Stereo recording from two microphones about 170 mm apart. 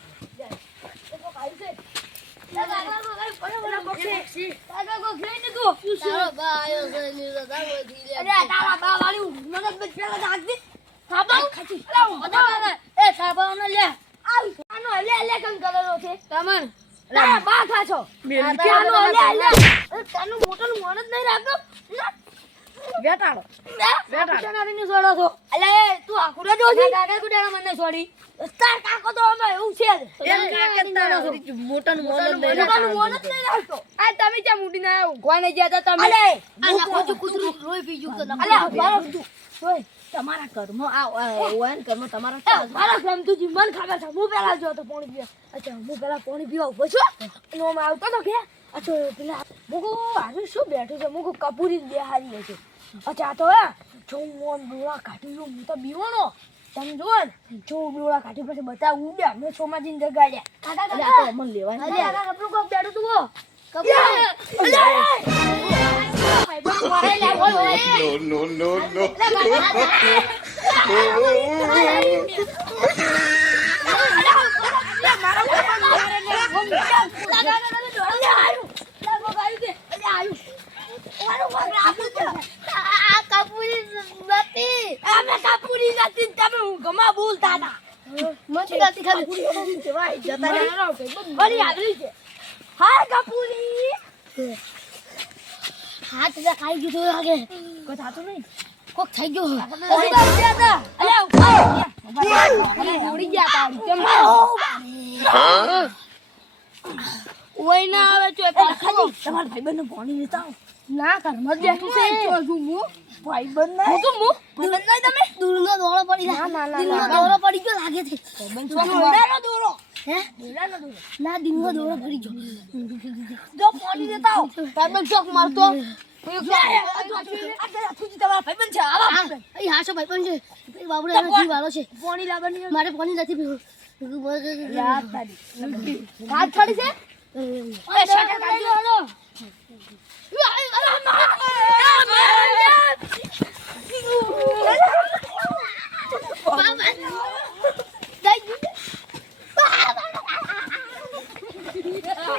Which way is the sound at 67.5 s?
Centre (ahead or behind).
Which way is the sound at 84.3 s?
10° right (ahead or behind).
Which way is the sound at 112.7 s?
10° right (ahead or behind).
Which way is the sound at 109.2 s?
15° right (ahead or behind).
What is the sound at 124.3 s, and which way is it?
Speech, 10° right (ahead or behind).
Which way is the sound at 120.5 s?
35° right (ahead or behind).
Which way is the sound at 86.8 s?
30° right (ahead or behind).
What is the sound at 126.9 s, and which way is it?
Speech, 25° right (ahead or behind).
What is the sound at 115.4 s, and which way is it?
Speech, 20° right (ahead or behind).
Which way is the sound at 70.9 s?
Centre (ahead or behind).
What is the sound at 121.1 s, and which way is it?
Speech, 15° right (ahead or behind).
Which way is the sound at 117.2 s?
30° right (ahead or behind).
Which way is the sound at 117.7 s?
10° right (ahead or behind).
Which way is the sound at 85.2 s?
25° right (ahead or behind).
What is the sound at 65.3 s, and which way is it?
Music, centre (ahead or behind).